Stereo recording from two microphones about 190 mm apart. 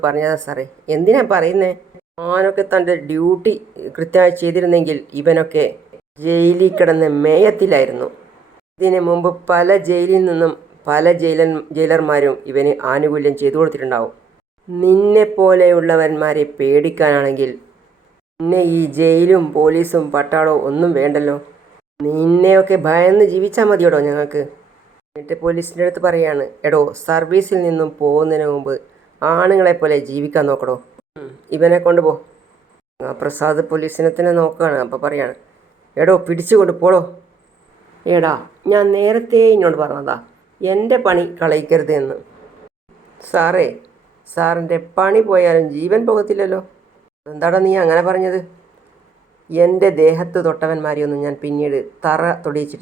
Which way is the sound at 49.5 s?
10° right (ahead or behind).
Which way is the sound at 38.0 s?
20° right (ahead or behind).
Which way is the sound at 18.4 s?
10° right (ahead or behind).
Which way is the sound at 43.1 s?
10° right (ahead or behind).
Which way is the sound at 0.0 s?
15° right (ahead or behind).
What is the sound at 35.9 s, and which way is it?
Speech, 10° right (ahead or behind).